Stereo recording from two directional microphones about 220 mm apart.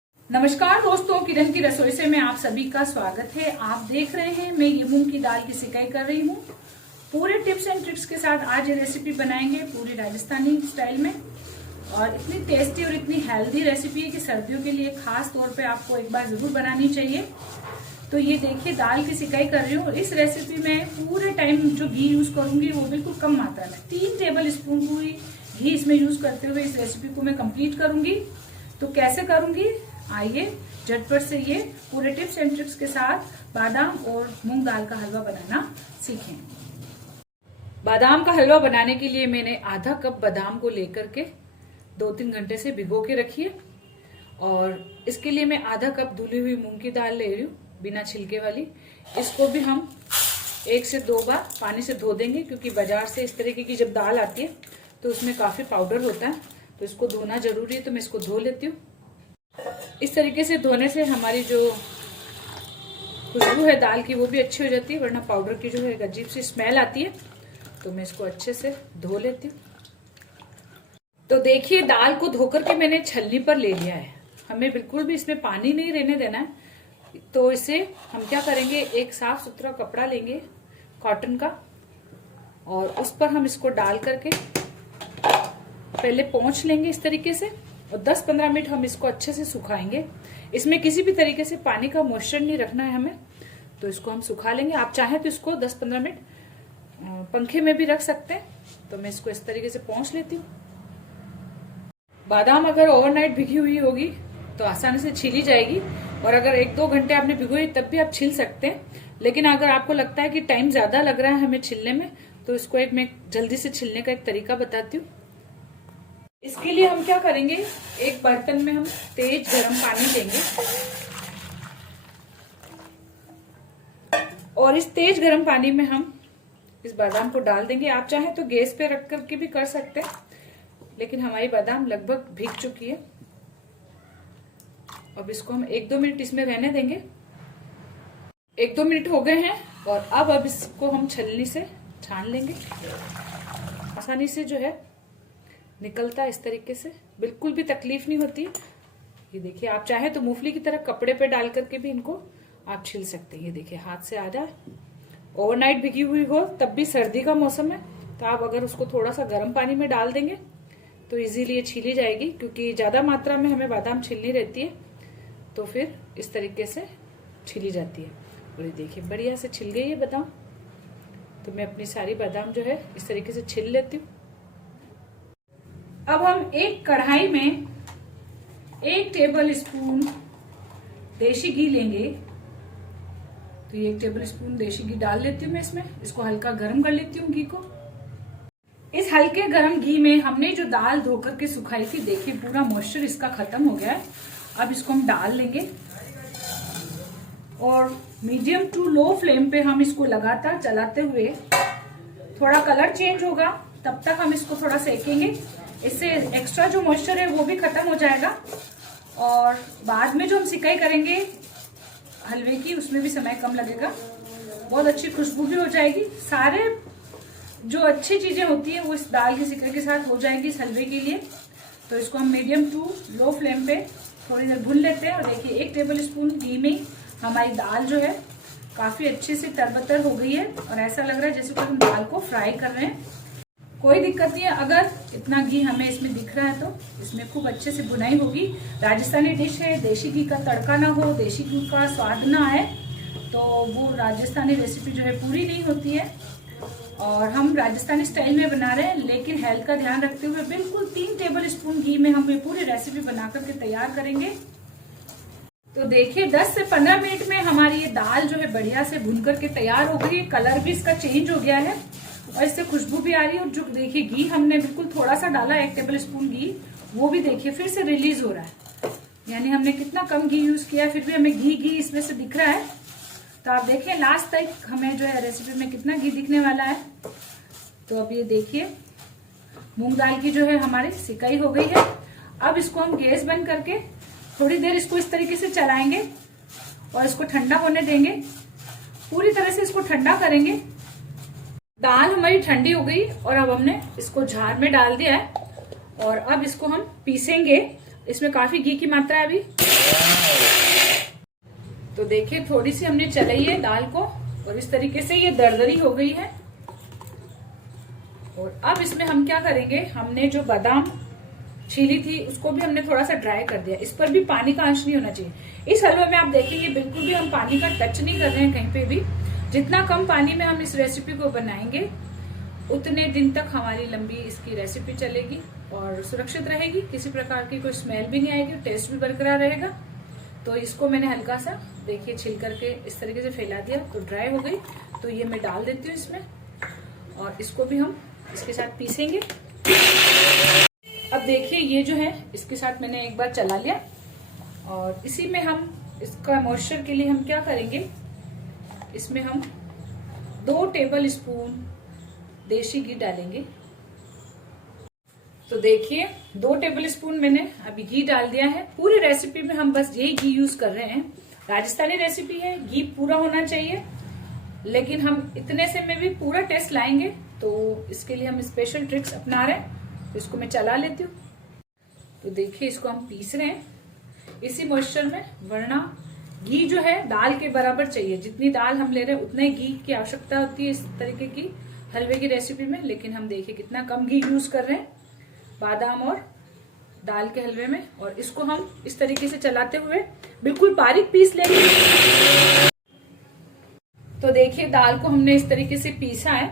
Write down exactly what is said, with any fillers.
नमस्कार दोस्तों, किरण की रसोई से में आप सभी का स्वागत है। आप देख रहे हैं मैं ये मूंग की दाल की सिकाई कर रही हूँ। पूरे टिप्स एंड ट्रिक्स के साथ आज ये रेसिपी बनाएंगे पूरी राजस्थानी स्टाइल में, और इतनी टेस्टी और इतनी हेल्दी रेसिपी है कि सर्दियों के लिए खास तौर पे आपको एक बार जरूर बनानी चाहिए। तो ये देखिए दाल की सिकाई कर रही हूँ। इस रेसिपी में पूरे टाइम जो घी यूज करूंगी वो बिल्कुल कम मात्रा में, तीन टेबल स्पून पूरी घी इसमें यूज करते हुए इस रेसिपी को मैं कंप्लीट करूंगी। तो कैसे करूंगी, आइए झटपट से ये पूरे टिप्स एंड ट्रिक्स के साथ बादाम और मूंग दाल का हलवा बनाना सीखें। बादाम का हलवा बनाने के लिए मैंने आधा कप बादाम को लेकर के दो तीन घंटे से भिगो के रखिए, और इसके लिए मैं आधा कप धुली हुई मूंग की दाल ले रही हूँ बिना छिलके वाली। इसको भी हम एक से दो बार पानी से धो देंगे, क्योंकि बाजार से इस तरीके की जब दाल आती है तो उसमें काफी पाउडर होता है, तो इसको धोना जरूरी है। तो मैं इसको धो लेती हूँ। इस तरीके से धोने से हमारी जो खुशबू है दाल की वो भी अच्छी हो जाती है, वरना पाउडर की जो है एक अजीब सी स्मेल आती है। तो मैं इसको अच्छे से धो लेती हूँ। तो देखिए दाल को धोकर के मैंने छलनी पर ले लिया है। हमें बिल्कुल भी इसमें पानी नहीं रहने देना है। तो इसे हम क्या करेंगे, एक साफ सुथरा कपड़ा लेंगे कॉटन का, और उस पर हम इसको डाल करके पहले पोंछ लेंगे इस तरीके से, और दस पंद्रह मिनट हम इसको अच्छे से सुखाएंगे। इसमें किसी भी तरीके से पानी का मॉइस्चर नहीं रखना है हमें, तो इसको हम सुखा लेंगे। आप चाहें तो इसको दस पंद्रह मिनट पंखे में भी रख सकते हैं। तो मैं इसको इस तरीके से पोंछ लेती हूँ। बादाम अगर ओवरनाइट भिगी हुई होगी तो आसानी से छीली जाएगी, और अगर एक दो घंटे आपने भिगोई तब भी आप छील सकते हैं। लेकिन अगर आपको लगता है कि टाइम ज्यादा लग रहा है हमें छिलने में, तो इसको एक मैं जल्दी से छिलने का एक तरीका बताती हूँ। इसके लिए हम क्या करेंगे, एक बर्तन में हम तेज गर्म पानी लेंगे, और इस तेज गर्म पानी में हम इस बादाम को डाल देंगे। आप चाहें तो गैस पे रख करके भी कर सकते हैं, लेकिन हमारी बादाम लगभग भीग चुकी है। अब इसको हम एक दो मिनट इसमें रहने देंगे। एक दो मिनट हो गए हैं, और अब अब इसको हम छलनी से छान लेंगे। आसानी से जो है निकलता है इस तरीके से, बिल्कुल भी तकलीफ नहीं होती। ये देखिए, आप चाहे तो मूंगफली की तरह कपड़े पे डाल करके भी इनको आप छील सकते हैं। ये देखिए हाथ से आ रहा है। ओवरनाइट भिगी हुई हो तब भी, सर्दी का मौसम है, तो आप अगर उसको थोड़ा सा गर्म पानी में डाल देंगे तो इजीली ये छीली जाएगी, क्योंकि ज्यादा मात्रा में हमें बादाम छीलनी रहती है, तो फिर इस तरीके से छीली जाती है। और ये देखिए बढ़िया से छिल गई है बादाम। तो मैं अपनी सारी बादाम जो है इस तरीके से छील लेती हूँ। अब हम एक कढ़ाई में एक टेबल स्पून देशी घी लेंगे। तो ये एक टेबल स्पून देशी घी डाल लेती हूँ मैं इसमें। इसको हल्का गर्म कर लेती हूँ घी को। इस हल्के गर्म घी में हमने जो दाल धो करके सुखाई थी, देखिए पूरा मॉइस्चर इसका खत्म हो गया है। अब इसको हम डाल लेंगे, और मीडियम टू लो फ्लेम पे हम इसको लगातार चलाते हुए, थोड़ा कलर चेंज होगा तब तक हम इसको थोड़ा सेकेंगे। इससे एक्स्ट्रा जो मॉइस्चर है वो भी खत्म हो जाएगा, और बाद में जो हम सिकाई करेंगे हलवे की, उसमें भी समय कम लगेगा, बहुत अच्छी खुशबू भी हो जाएगी। सारे जो अच्छी चीजें होती है वो इस दाल के सिक्के के साथ हो जाएगी इस हलवे के लिए। तो इसको हम मीडियम टू लो फ्लेम पे थोड़ी देर भून लेते हैं। और देखिए एक टेबल स्पून घी में हमारी दाल जो है काफी अच्छे से तरबतर हो गई है और ऐसा लग रहा है जैसे कि हम दाल को फ्राई कर रहे हैं। कोई दिक्कत नहीं है अगर इतना घी हमें इसमें दिख रहा है, तो इसमें खूब अच्छे से भुनाई होगी। राजस्थानी डिश है, देशी घी का तड़का ना हो, देशी घी का स्वाद ना आए तो वो राजस्थानी रेसिपी जो है पूरी नहीं होती है। और हम राजस्थानी स्टाइल में बना रहे हैं, लेकिन हेल्थ का ध्यान रखते हुए बिल्कुल तीन टेबल स्पून घी में हम ये पूरी रेसिपी बना करके तैयार करेंगे। तो देखिए दस से पंद्रह मिनट में हमारी ये दाल जो है बढ़िया से भून करके तैयार हो गई है। कलर भी इसका चेंज हो गया है और इससे खुशबू भी आ रही है। और जो देखिए घी हमने बिल्कुल थोड़ा सा डाला, एक टेबल स्पून घी, वो भी देखिए फिर से रिलीज हो रहा है। यानी हमने कितना कम घी यूज किया, फिर भी हमें घी घी इसमें से दिख रहा है। तो आप देखिए लास्ट तक हमें जो है रेसिपी में कितना घी दिखने वाला है। तो अब ये देखिए मूंग दाल की जो है हमारी सिकाई हो गई है। अब इसको हम गैस बंद करके थोड़ी देर इसको इस तरीके से चलाएंगे और इसको ठंडा होने देंगे। पूरी तरह से इसको ठंडा करेंगे। दाल हमारी ठंडी हो गई और अब हमने इसको जार में डाल दिया है और अब इसको हम पीसेंगे। इसमें काफी घी की मात्रा है अभी। तो देखिए थोड़ी सी हमने चलाई है दाल को और इस तरीके से ये दरदरी हो गई है। और अब इसमें हम क्या करेंगे, हमने जो बादाम छीली थी उसको भी हमने थोड़ा सा ड्राई कर दिया। इस पर भी पानी का अंश नहीं होना चाहिए। इस हलवे में आप देखेंगे बिल्कुल भी हम पानी का टच नहीं कर रहे हैं कहीं पे भी। जितना कम पानी में हम इस रेसिपी को बनाएंगे उतने दिन तक हमारी लंबी इसकी रेसिपी चलेगी और सुरक्षित रहेगी। किसी प्रकार की कोई स्मेल भी नहीं आएगी, टेस्ट भी बरकरार रहेगा। तो इसको मैंने हल्का सा देखिए छिल करके इस तरीके से फैला दिया तो ड्राई हो गई। तो ये मैं डाल देती हूँ इसमें और इसको भी हम इसके साथ पीसेंगे। अब देखिए ये जो है इसके साथ मैंने एक बार चला लिया और इसी में हम इसका मॉइस्चर के लिए हम क्या करेंगे, इसमें हम दो टेबल स्पून देशी घी डालेंगे। तो देखिए दो टेबल स्पून मैंने अभी घी डाल दिया है। पूरी रेसिपी में हम बस यही घी यूज कर रहे हैं। राजस्थानी रेसिपी है, घी पूरा होना चाहिए, लेकिन हम इतने से में भी पूरा टेस्ट लाएंगे। तो इसके लिए हम स्पेशल ट्रिक्स अपना रहे हैं। तो इसको मैं चला लेती हूँ। तो देखिए इसको हम पीस रहे हैं इसी मॉइस्चर में, वरना घी जो है दाल के बराबर चाहिए। जितनी दाल हम ले रहे हैं उतने घी की आवश्यकता होती है इस तरीके की हलवे की रेसिपी में। लेकिन हम देखिए कितना कम घी यूज कर रहे हैं बादाम और दाल के हलवे में। और इसको हम इस तरीके से चलाते हुए बिल्कुल बारीक पीस लेंगे। तो देखिए दाल को हमने इस तरीके से पीसा है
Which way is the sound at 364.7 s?
40° right (ahead or behind).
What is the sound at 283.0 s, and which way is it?
A woman's voice, 45° right (ahead or behind).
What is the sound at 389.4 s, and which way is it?
A woman's voice, 50° right (ahead or behind).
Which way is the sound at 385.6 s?
40° right (ahead or behind).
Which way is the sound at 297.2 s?
45° right (ahead or behind).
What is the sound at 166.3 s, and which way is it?
A woman's voice, 40° left (ahead or behind).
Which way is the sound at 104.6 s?
40° left (ahead or behind).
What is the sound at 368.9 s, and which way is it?
A woman's voice, 40° right (ahead or behind).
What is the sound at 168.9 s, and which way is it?
A woman's voice, 40° left (ahead or behind).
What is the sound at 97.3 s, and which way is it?
A woman's voice, 40° left (ahead or behind).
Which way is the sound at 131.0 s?
40° left (ahead or behind).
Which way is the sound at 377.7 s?
45° right (ahead or behind).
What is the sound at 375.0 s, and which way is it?
A woman's voice, 50° right (ahead or behind).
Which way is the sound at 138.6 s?
40° left (ahead or behind).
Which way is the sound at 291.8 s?
45° right (ahead or behind).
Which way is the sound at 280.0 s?
50° right (ahead or behind).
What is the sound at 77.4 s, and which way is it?
A woman's voice, 40° left (ahead or behind).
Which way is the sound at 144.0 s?
35° left (ahead or behind).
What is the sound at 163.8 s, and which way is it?
A woman's voice, 40° left (ahead or behind).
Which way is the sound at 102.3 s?
45° left (ahead or behind).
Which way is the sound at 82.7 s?
40° left (ahead or behind).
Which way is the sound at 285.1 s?
40° right (ahead or behind).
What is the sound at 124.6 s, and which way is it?
A woman's voice, 45° left (ahead or behind).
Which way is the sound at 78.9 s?
40° left (ahead or behind).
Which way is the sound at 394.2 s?
40° right (ahead or behind).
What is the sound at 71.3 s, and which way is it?
A woman's voice, 45° left (ahead or behind).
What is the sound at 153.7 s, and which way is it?
A woman's voice, 35° left (ahead or behind).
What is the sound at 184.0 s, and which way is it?
A woman's voice, 45° right (ahead or behind).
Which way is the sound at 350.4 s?
40° right (ahead or behind).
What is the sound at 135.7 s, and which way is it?
A woman's voice, 40° left (ahead or behind).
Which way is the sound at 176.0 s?
45° right (ahead or behind).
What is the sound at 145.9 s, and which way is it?
A woman's voice, 40° left (ahead or behind).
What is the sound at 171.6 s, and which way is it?
A woman's voice, 40° left (ahead or behind).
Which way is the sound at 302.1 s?
40° right (ahead or behind).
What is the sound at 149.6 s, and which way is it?
A woman's voice, 40° left (ahead or behind).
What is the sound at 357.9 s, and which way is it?
A woman's voice, 45° right (ahead or behind).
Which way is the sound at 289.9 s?
40° right (ahead or behind).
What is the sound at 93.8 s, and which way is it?
A woman's voice, 35° left (ahead or behind).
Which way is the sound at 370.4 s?
40° right (ahead or behind).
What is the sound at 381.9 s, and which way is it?
A woman's voice, 45° right (ahead or behind).